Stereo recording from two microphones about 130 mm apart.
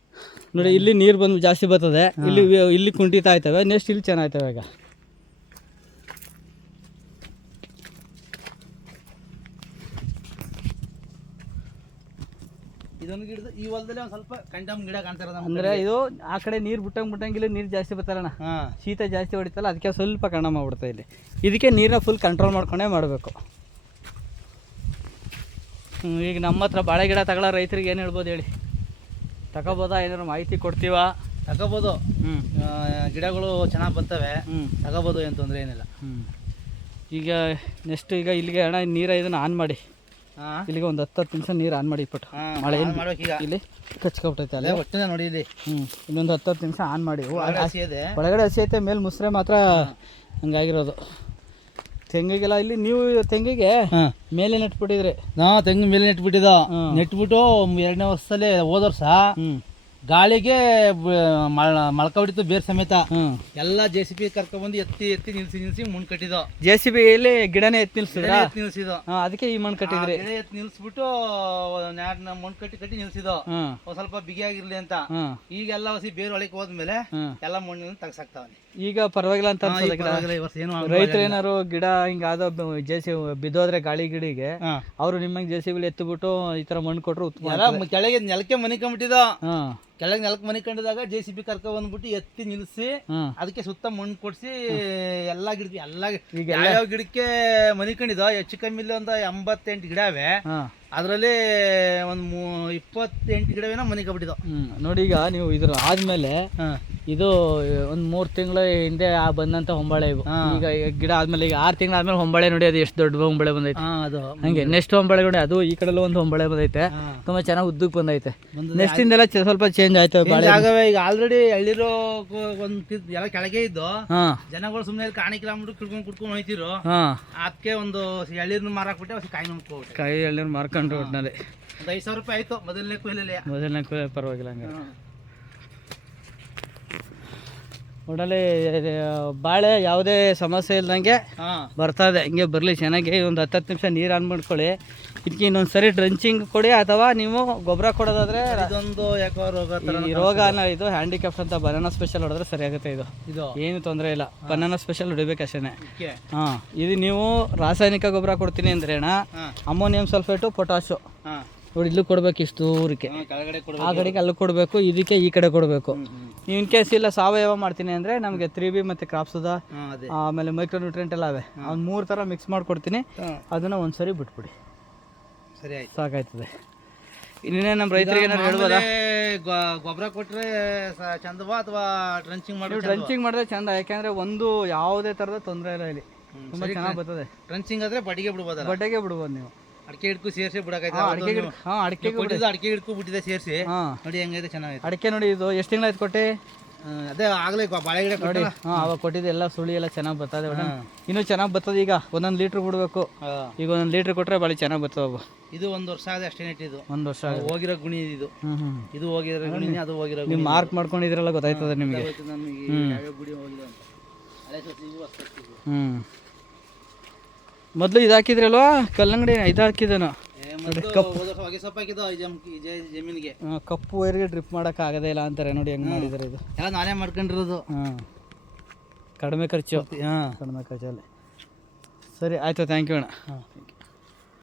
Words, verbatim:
ನೋಡಿ ಇಲ್ಲಿ ನೀರು ಬಂದು ಜಾಸ್ತಿ ಬರ್ತದೆ, ಇಲ್ಲಿ ಇಲ್ಲಿ ಕುಂಠಿತ ಆಯ್ತವೆ, ನೆಕ್ಸ್ಟ್ ಇಲ್ಲಿ ಚೆನ್ನಾಗ್ತವೆ. ಈಗ ಇದೊಂದು ಗಿಡದ ಈ ಹೊಲದಲ್ಲಿ ಒಂದು ಸ್ವಲ್ಪ ಕಂಡಮ್ ಗಿಡ ಕಾಣ್ತಾರ ಅಂದ್ರೆ ಇದು ಆ ಕಡೆ ನೀರು ಬಿಟ್ಟಂಗೆ ಬಿಟ್ಟಂಗಿಲ್ಲ, ನೀರು ಜಾಸ್ತಿ ಬರ್ತಾರಣ್ಣ, ಶೀತ ಜಾಸ್ತಿ ಹೊಡಿತಲ್ಲ, ಅದಕ್ಕೆ ಸ್ವಲ್ಪ ಕಂಡಮ್ ಆಗ್ಬಿಡ್ತಾ ಇಲ್ಲಿ. ಇದಕ್ಕೆ ನೀರನ್ನ ಫುಲ್ ಕಂಟ್ರೋಲ್ ಮಾಡ್ಕೊಂಡೇ ಮಾಡಬೇಕು. ಈಗ ನಮ್ಮ ಹತ್ರ ಬಾಳೆ ಗಿಡ ತಗೊಳ್ಳೋ ರೈತರಿಗೆ ಏನು ಹೇಳ್ಬೋದು ಹೇಳಿ? ತಗೋಬೋದಾ? ಏನಾದ್ರು ಮಾಹಿತಿ ಕೊಡ್ತೀವಾ? ತಗೋಬೋದು. ಹ್ಞೂ ಗಿಡಗಳು ಚೆನ್ನಾಗಿ ಬರ್ತವೆ, ಹ್ಞೂ ತಗೋಬೋದು, ಏನು ತೊಂದರೆ ಏನಿಲ್ಲ. ಹ್ಞೂ ಈಗ ನೆಕ್ಸ್ಟ್ ಈಗ ಇಲ್ಲಿಗೆ ಅಣ್ಣ ನೀರು ಇದನ್ನು ಆನ್ ಮಾಡಿ, ಇಲ್ಲಿಗೆ ಒಂದು ಹತ್ತು ಹತ್ತು ನಿಮಿಷ ನೀರು ಆನ್ ಮಾಡಿ ಇಟ್ಬಿಟ್ಟು ಮಳೆ ಇಲ್ಲಿ ಕಚ್ಕೊಬಿಟ್ಟೈತೆ ಅಲ್ಲೇ ಒಟ್ಟಿನ ನೋಡಿ ಇಲ್ಲಿ. ಹ್ಞೂ ಇನ್ನೊಂದು ಹತ್ತು ಹತ್ತು ನಿಮಿಷ ಆನ್ ಮಾಡಿ. ಒಳಗಡೆ ಹಸಿ ಐತೆ, ಮೇಲೆ ಮುಸ್ರೆ ಮಾತ್ರ ಹಂಗಾಗಿರೋದು. ತೆಂಗಿಗೆಲ್ಲ ಇಲ್ಲಿ ನೀವು ತೆಂಗಿಗೆ ಮೇಲೆ ನೆಟ್ಬಿಟ್ಟಿದ್ರಿ? ನಾ ತೆಂಗು ಮೇಲೆ ನೆಟ್ಬಿಟ್ಟಿದ, ನೆಟ್ಬಿಟ್ಟು ಎರಡನೇ ವರ್ಷದಲ್ಲಿ ಹೋದ ವರ್ಷ ಗಾಳಿಗೆ ಮಳ್ಕ ಹೊಡಿತು ಬೇರ್ ಸಮೇತ. ಎಲ್ಲ ಜೆ ಸಿ ಬಿ ಕರ್ಕೊಂಡ್ಬಂದು ಎತ್ತಿ ಎತ್ತಿ ನಿಲ್ಸಿ ನಿಲ್ಸಿ ಮಣ್ಣು ಕಟ್ಟಿದ. ಜೆ ಸಿ ಬಿ ಇಲ್ಲಿ ಗಿಡನೇ ಎತ್ತಿ ನಿಲ್ಸಿದ ಎತ್ತಿ ನಿಲ್ಸಿದ ಅದಕ್ಕೆ ಈ ಮಣ್ಣು ಕಟ್ಟಿದ್ರಿ. ಗಿಡ ಎತ್ತಿ ನಿಲ್ಸ್ಬಿಟ್ಟು ಮಣ್ಣು ಕಟ್ಟಿ ಕಟ್ಟಿ ನಿಲ್ಸಿದ, ಸ್ವಲ್ಪ ಬಿಗಿಯಾಗಿರ್ಲಿ ಅಂತ. ಈಗೆಲ್ಲ ಹೊಸಿ ಬೇರೆ ಒಳಗೆ ಹೋದ್ಮೇಲೆ ಎಲ್ಲ ಮಣ್ಣನ್ನು ತೆಗ್ಸಾಕ್ತಾವನಿ. ಈಗ ಪರವಾಗಿಲ್ಲ ಅಂತ ರೈತರು ಏನಾರು ಗಿಡ ಹಿಂಗಾದ ಜೆ ಸಿ ಬಿದ್ದೋದ್ರೆ ಗಾಳಿ ಗಿಡಿಗೆ ಅವ್ರು ನಿಮ್ಮಂಗೆ ಜೆ ಸಿ ಬಿ ಎತ್ತಿಬಿಟ್ಟು ಈ ತರ ಮಣ್ಣು ಕೊಟ್ರು ಉತ್ತಮ. ಕೆಳಗೆ ನೆಲಕ್ಕೆ ಮನೆ ಕಂಬಿಟ್ಟಿದ, ಕೆಳಗೆ ನೆಲಕ್ಕೆ ಮನೆ ಕಂಡಿದಾಗ ಜೆ ಸಿ ಬಿ ಕರ್ಕ ಬಂದ್ಬಿಟ್ಟು ಎತ್ತಿ ನಿಲ್ಸಿ ಅದಕ್ಕೆ ಸುತ್ತ ಮಣ್ಣು ಕೊಡ್ಸಿ ಎಲ್ಲಾ ಗಿಡ ಎಲ್ಲಾ ಈಗ ಯಾವ ಗಿಡಕ್ಕೆ ಮನೆ ಕಂಡಿದ ಹೆಚ್ಚು ಕಮ್ಮಿ ಇಲ್ಲ ಒಂದು ಎಂಬತ್ತೆಂಟು ಗಿಡ ಅವೆ, ಅದರಲ್ಲಿ ಒಂದು ಇಪ್ಪತ್ತೆಂಟು ಗಿಡವೇನೋ ಮನೆ ಕಂಬಿಟ್ಟಿದ. ನೋಡಿ ಈಗ ನೀವು ಇದ್ರ ಆದ್ಮೇಲೆ ಇದು ಒಂದ್ ಮೂರ್ ತಿಂಗಳ ಹಿಂದೆ ಬಂದಂತ ಹೊಂಬಾಳೆ ಇವು. ಈಗ ಗಿಡ ಆದ್ಮೇಲೆ ಈಗ ಆರ್ ತಿಂಗಳ ಆದ್ಮೇಲೆ ಹೊಂಬಾಳೆ ನೋಡಿ ಅದು ಎಷ್ಟು ದೊಡ್ಡ ಹೊಂಬಾಳೆ ಬಂದೈತೆ. ಅದು ಹಂಗೆ ನೆಕ್ಸ್ಟ್ ಹೊಂಬಾಳೆ ನೋಡಿ ಅದು ಈ ಕಡೆ ಒಂದು ಹೊಂಬಾಳೆ ಬಂದೈತೆ, ತುಂಬಾ ಚೆನ್ನಾಗಿ ಉದ್ದಕ್ಕೆ ಬಂದೈತೆ. ನೆಕ್ಸ್ಟ್ ಇಂದೆಲ್ಲ ಸ್ವಲ್ಪ ಚೇಂಜ್ ಆಯ್ತು ಆಗವೆ. ಈಗ ಆಲ್ರೆಡಿ ಎಳ್ಳಿರೋ ಒಂದ್ ಎಲ್ಲ ಕೆಳಗೆ ಇದ್ದು ಜನಗಳು ಸುಮ್ಮನೆ ಕಾಣಿಕೆ ಕುಡ್ಕೊಂಡ್ ಕುಡ್ಕೊಂಡ್ ಹೋಯ್ತಿರು, ಅದಕ್ಕೆ ಒಂದು ಎಳ್ಳಿರ್ನ ಮಾರಾಕ್ಬಿಟ್ಟೆ ಕಾಯಿ ನಂಬ್ಕೊಬಿಟ್ಟೆ. ಕಾಯಿ ಎಳ್ಳಿರ್ ಮಾರ್ಕೊಂಡು ಒಟ್ನಲ್ಲಿ ಒಂದು ಐದು ಸಾವಿರ ರೂಪಾಯಿ ಆಯ್ತು ಮೊದಲನೇ ಕೊಯ್ಲಲ್ಲಿ. ಮೊದಲನೇ ಕೊಯ್ಲ ಪರವಾಗಿಲ್ಲ. ಹಂಗೆ ಒಟ್ಟಲ್ಲಿ ಬಾಳೆ ಯಾವುದೇ ಸಮಸ್ಯೆ ಇಲ್ದಂಗೆ ಬರ್ತದೆ. ಹಿಂಗೆ ಬರಲಿ ಚೆನ್ನಾಗಿ. ಒಂದು ಹತ್ತು ಹತ್ತು ನಿಮಿಷ ನೀರು ಆನ್ ಮಾಡ್ಕೊಳ್ಳಿ. ಇದಕ್ಕೆ ಇನ್ನೊಂದು ಸರಿ ಡ್ರಂಚಿಂಗ್ ಕೊಡಿ, ಅಥವಾ ನೀವು ಗೊಬ್ಬರ ಕೊಡೋದಾದ್ರೆ ಇದೊಂದು ಯಾಕೋ ರೋಗ ಈ ರೋಗನ ಇದು ಹ್ಯಾಂಡಿಕ್ಯಾಪ್ಟ್ ಅಂತ ಬನಾನಾ ಸ್ಪೆಷಲ್ ಹೊಡೆದ್ರೆ ಸರಿಯಾಗುತ್ತೆ. ಇದು ಇದು ಏನು ತೊಂದರೆ ಇಲ್ಲ, ಬನಾನಾ ಸ್ಪೆಷಲ್ ಹೊಡಿಬೇಕು ಅಷ್ಟೇ. ಹಾಂ ಇದು ನೀವು ರಾಸಾಯನಿಕ ಗೊಬ್ಬರ ಕೊಡ್ತೀನಿ ಅಂದ್ರೆ ಅಣ್ಣ ಅಮೋನಿಯಂ ಸಲ್ಫೇಟು ಪೊಟ್ಯಾಶು ನೋಡಿ ಇಲ್ಲೂ ಕೊಡ್ಬೇಕು, ಇಷ್ಟು ಊರಿಗೆ ಆ ಕಡೆಗೆ ಅಲ್ಲೂ ಕೊಡಬೇಕು, ಇದಕ್ಕೆ ಈ ಕಡೆ ಕೊಡಬೇಕು. ನೀವು ಇನ್ ಕೇಸ್ ಇಲ್ಲ ಸಾವಯವ ಮಾಡ್ತೀನಿ ಅಂದರೆ ನಮಗೆ ತ್ರೀ ಬಿ ಮತ್ತು ಕ್ರಾಪ್ಸುದ ಆಮೇಲೆ ಮೈಕ್ರೋ ನ್ಯೂಟ್ರಿಯೆಂಟ್ ಎಲ್ಲ ಅವೆ, ಒಂದು ಮೂರು ಥರ ಮಿಕ್ಸ್ ಮಾಡಿಕೊಡ್ತೀನಿ. ಅದನ್ನು ಒಂದು ಸರಿ ಬಿಟ್ಬಿಡಿ, ಸರಿ ಆಯ್ತು, ಸಾಕಾಯ್ತದೆ. ಇನ್ನೇನು ನಮ್ಮ ರೈತರಿಗೆ ಏನಾದ್ರು ಹೇಳ್ಬೋದಾ? ಗೊಬ್ಬರ ಕೊಟ್ಟರೆ ಚಂದವಾ ಅಥವಾ ಡ್ರಂಚಿಂಗ್ ಮಾಡಿ? ಡ್ರಂಚಿಂಗ್ ಮಾಡಿದ್ರೆ ಚಂದ, ಯಾಕೆಂದರೆ ಒಂದು ಯಾವುದೇ ಥರದ ತೊಂದರೆ ಇಲ್ಲ ಇಲ್ಲಿ, ತುಂಬ ಚೆನ್ನಾಗಿ ಬರ್ತದೆ. ಡ್ರಂಚಿಂಗ್ ಆದರೆ ಬಡ್ಡಿಗೆ ಬಿಡ್ಬೋದು, ಬಡ್ಡೆಗೆ ಬಿಡ್ಬೋದು ನೀವು. ಅಡಿಕೆ ಹಿಡ್ಕು ಸೇರಿಸಿ ಬಿಡಕೈತೆ. ಹಾಂ ಅಡಿಕೆ ಅಡಿಕೆ ಹಿಡ್ಕು ಬಿಟ್ಟಿದೆ ಸೇರಿಸಿ ನೋಡಿ ಹೆಂಗೈತೆ, ಚೆನ್ನಾಗೈತೆ ಅಡಿಕೆ. ನೋಡಿ ಇದು ಎಷ್ಟು ತಿಂಗಳು ಆಯ್ತು ಕೊಟ್ಟೆ? ಅದೇ ಆಗಲೇ ಬಾಳೆ ಗಿಡ ನೋಡಿ. ಹಾಂ ಅವಾಗ ಕೊಟ್ಟಿದ್ದು ಎಲ್ಲ ಸುಳಿ ಎಲ್ಲ ಚೆನ್ನಾಗಿ ಬರ್ತದೆ, ಇನ್ನೂ ಚೆನ್ನಾಗಿ ಬರ್ತದೆ. ಈಗ ಒಂದೊಂದು ಲೀಟ್ರ್ ಬಿಡಬೇಕು, ಈಗ ಒಂದೊಂದು ಲೀಟ್ರ್ ಕೊಟ್ಟರೆ ಭಾಳ ಚೆನ್ನಾಗಿ ಬರ್ತವೆ. ಇದು ಒಂದು ವರ್ಷ ಆಗಿದೆ ಅಷ್ಟೇ ನೆಟ್ಟಿದ್ದು, ಒಂದು ವರ್ಷ ಹೋಗಿರೋ ಗುಣಿ ಇದು. ಇದು ಹೋಗಿರೋ ಗುಣಿ, ಅದು ಹೋಗಿರೋ ಗುಣಿ. ಮಾರ್ಕ್ ಮಾಡ್ಕೊಂಡಿದ್ರಲ್ಲ ಗೊತ್ತಾಯ್ತದೆ ನಿಮಗೆ. ಹ್ಞೂ ಮೊದಲು ಇದು ಹಾಕಿದ್ರಲ್ವಾ ಕಲ್ಲಂಗಡಿ, ಇದು ಹಾಕಿದನು ಜಮೀನಿಗೆ. ಕಪ್ಪು ವೈರ್ಗೆ ಡ್ರಿಪ್ ಮಾಡಕ್ ಆಗದೇ ಇಲ್ಲ ಅಂತಾರೆ ನೋಡಿ ಹೆಂಗ್ ಮಾಡಿದಾರೆ. ಇದು ಎಲ್ಲ ನಾನೇ ಮಾಡ್ಕೊಂಡಿರೋದು. ಹಾಂ ಕಡಿಮೆ ಖರ್ಚು. ಹಾಂ ಕಡಿಮೆ ಖರ್ಚಲ್ಲಿ. ಸರಿ ಆಯ್ತು, ಥ್ಯಾಂಕ್ ಯು ಅಣ್ಣ. ಹಾಂ.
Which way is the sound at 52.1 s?
25° left (ahead or behind).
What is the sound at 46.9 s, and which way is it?
Speech, 20° left (ahead or behind).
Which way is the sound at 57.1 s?
60° left (ahead or behind).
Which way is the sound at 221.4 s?
35° right (ahead or behind).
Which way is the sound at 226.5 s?
5° right (ahead or behind).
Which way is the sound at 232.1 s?
5° left (ahead or behind).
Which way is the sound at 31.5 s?
10° left (ahead or behind).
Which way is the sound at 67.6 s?
30° left (ahead or behind).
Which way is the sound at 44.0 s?
30° left (ahead or behind).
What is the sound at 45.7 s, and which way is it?
Speech, 35° left (ahead or behind).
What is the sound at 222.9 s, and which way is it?
Speech, centre (ahead or behind).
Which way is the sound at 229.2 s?
10° left (ahead or behind).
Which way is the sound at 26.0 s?
Centre (ahead or behind).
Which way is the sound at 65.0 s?
10° left (ahead or behind).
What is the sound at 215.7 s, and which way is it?
A man's voice, 15° left (ahead or behind).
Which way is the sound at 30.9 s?
5° right (ahead or behind).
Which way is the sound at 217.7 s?
20° left (ahead or behind).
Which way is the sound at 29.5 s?
15° right (ahead or behind).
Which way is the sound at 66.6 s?
25° left (ahead or behind).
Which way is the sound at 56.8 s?
40° left (ahead or behind).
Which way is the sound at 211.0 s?
20° left (ahead or behind).